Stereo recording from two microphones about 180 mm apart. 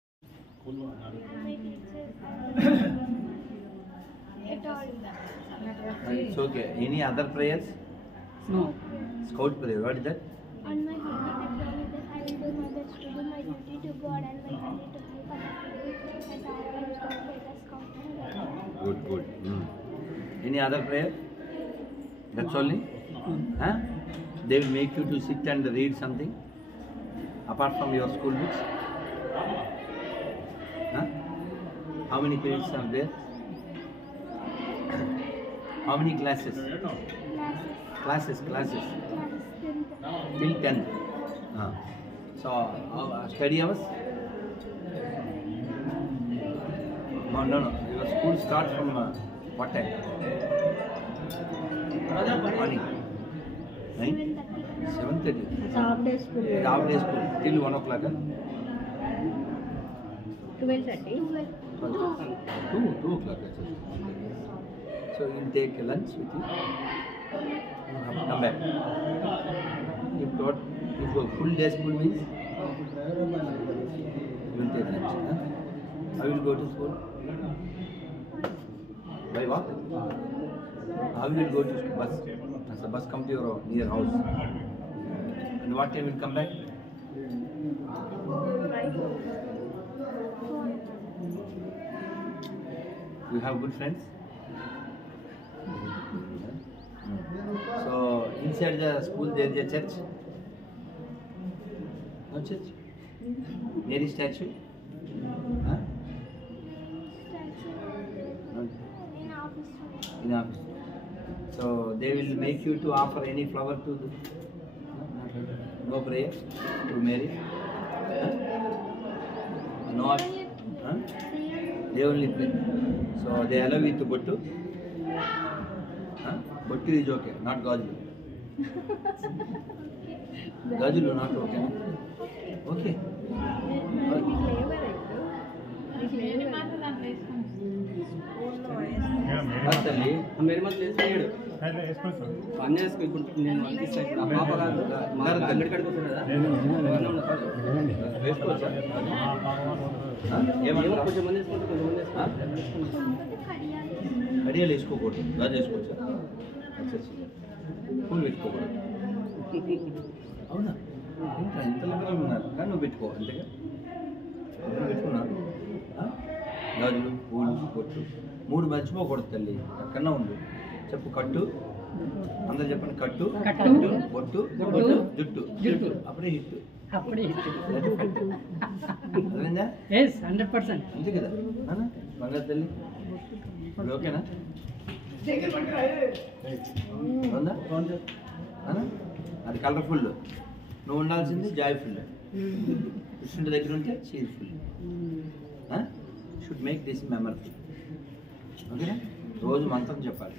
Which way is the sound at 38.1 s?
15° left (ahead or behind).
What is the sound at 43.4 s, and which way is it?
Speech, 20° left (ahead or behind).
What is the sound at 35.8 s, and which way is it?
A man's voice, 15° left (ahead or behind).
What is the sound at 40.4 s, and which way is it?
A man's voice, 20° left (ahead or behind).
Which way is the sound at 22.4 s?
10° left (ahead or behind).